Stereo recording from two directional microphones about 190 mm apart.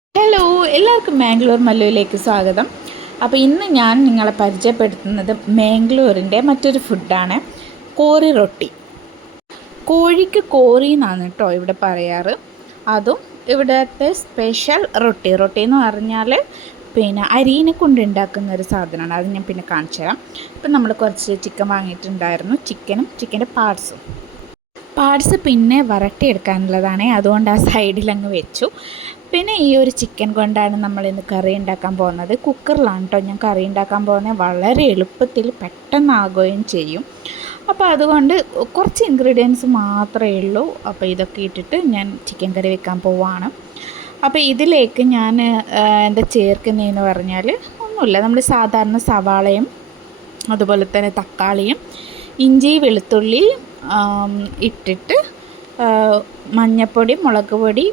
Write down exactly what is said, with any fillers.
Hello, എല്ലാവർക്കും മാംഗ്ലൂർ മല്ലുവിലേക്ക് സ്വാഗതം. അപ്പോൾ ഇന്ന് ഞാൻ നിങ്ങളെ പരിചയപ്പെടുത്തുന്നത് മാംഗ്ലൂരിൻ്റെ മറ്റൊരു ഫുഡാണ് കോറി റൊട്ടി. കോഴിക്ക് കോറി എന്നാണ് കേട്ടോ ഇവിടെ പറയാറ്. അതും ഇവിടുത്തെ സ്പെഷ്യൽ റൊട്ടി. റൊട്ടി എന്ന് പറഞ്ഞാൽ പിന്നെ അരീനെ കൊണ്ട് ഉണ്ടാക്കുന്ന ഒരു സാധനമാണ്. അത് ഞാൻ പിന്നെ കാണിച്ചു തരാം. ഇപ്പം നമ്മൾ കുറച്ച് ചിക്കൻ വാങ്ങിയിട്ടുണ്ടായിരുന്നു. ചിക്കനും ചിക്കൻ്റെ പാർട്സും പാർട്സ് പിന്നെ വരട്ടിയെടുക്കാനുള്ളതാണ്. അതുകൊണ്ട് ആ സൈഡിലങ്ങ് വെച്ചു. പിന്നെ ഈ ഒരു ചിക്കൻ കൊണ്ടാണ് നമ്മളിന്ന് കറി ഉണ്ടാക്കാൻ പോകുന്നത്. കുക്കറിലാണ് കേട്ടോ ഞാൻ കറി ഉണ്ടാക്കാൻ പോകുന്നത്. വളരെ എളുപ്പത്തിൽ പെട്ടെന്നാകുകയും ചെയ്യും. അപ്പോൾ അതുകൊണ്ട് കുറച്ച് ഇൻഗ്രീഡിയൻസ് മാത്രമേ ഉള്ളൂ. അപ്പോൾ ഇതൊക്കെ ഇട്ടിട്ട് ഞാൻ ചിക്കൻ കറി വെക്കാൻ പോവുകയാണ്. അപ്പോൾ ഇതിലേക്ക് ഞാൻ എന്താ ചേർക്കുന്നതെന്ന് പറഞ്ഞാൽ ഒന്നുമില്ല, നമ്മൾ സാധാരണ സവാളയും അതുപോലെ തന്നെ തക്കാളിയും ഇഞ്ചി വെളുത്തുള്ളി ഇട്ടിട്ട് മഞ്ഞൾപ്പൊടി, മുളക് പൊടി,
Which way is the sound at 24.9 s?
50° right (ahead or behind).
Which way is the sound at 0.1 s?
40° right (ahead or behind).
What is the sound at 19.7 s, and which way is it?
A woman's voice, 35° right (ahead or behind).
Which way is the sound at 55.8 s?
35° right (ahead or behind).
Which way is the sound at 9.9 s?
45° right (ahead or behind).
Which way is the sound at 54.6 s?
50° right (ahead or behind).